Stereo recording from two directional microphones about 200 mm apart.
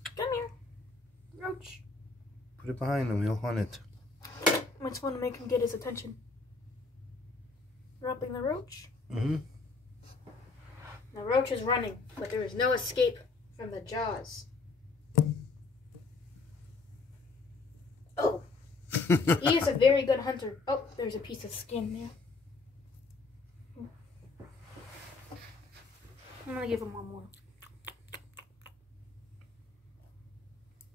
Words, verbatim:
Come here. Roach. Put it behind him, he'll hunt it. I just want to make him get his attention. Rubbing the roach. Mm-hmm. The roach is running, but there is no escape from the jaws. Oh! He is a very good hunter. Oh, there's a piece of skin there. I'm gonna give him one more.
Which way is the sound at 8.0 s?
20° left (ahead or behind).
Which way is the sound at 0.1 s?
15° left (ahead or behind).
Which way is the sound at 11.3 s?
20° left (ahead or behind).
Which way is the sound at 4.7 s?
15° left (ahead or behind).